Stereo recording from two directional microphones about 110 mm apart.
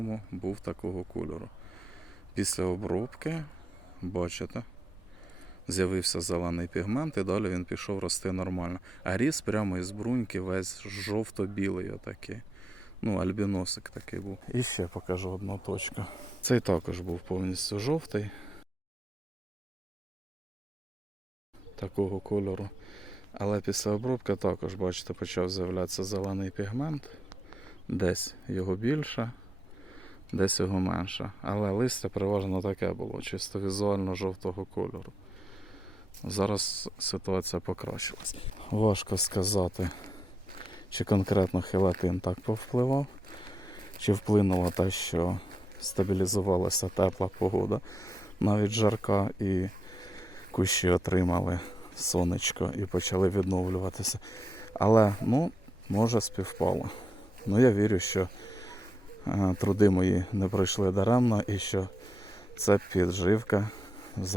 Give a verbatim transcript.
був такого кольору. Після обробки, бачите, з'явився зелений пігмент і далі він пішов рости нормально. А ріс прямо із бруньки весь жовто-білий отакий. Ну, альбіносик такий був. І ще покажу одну точку. Цей також був повністю жовтий. Такого кольору. Але після обробки також, бачите, почав з'являтися зелений пігмент. Десь його більше, десь його менше. Але листя переважно таке було, чисто візуально жовтого кольору. Зараз ситуація покращилась. Важко сказати, чи конкретно хелатин так повпливав, чи вплинуло те, що стабілізувалася тепла погода, навіть жарка, і кущі отримали сонечко і почали відновлюватися. Але, ну, може співпало. Ну, я вірю, що е, труди мої не пройшли даремно і що ця підживка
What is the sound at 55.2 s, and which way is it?
Speech, 35° left (ahead or behind).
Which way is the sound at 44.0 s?
35° left (ahead or behind).